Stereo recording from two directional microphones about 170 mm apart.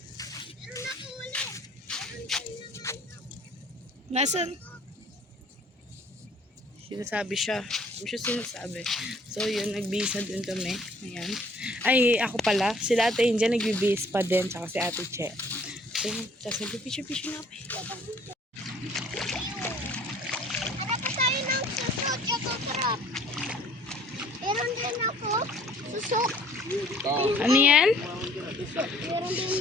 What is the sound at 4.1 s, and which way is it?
Speech, 40° right (ahead or behind).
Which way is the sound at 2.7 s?
15° left (ahead or behind).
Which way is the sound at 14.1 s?
10° right (ahead or behind).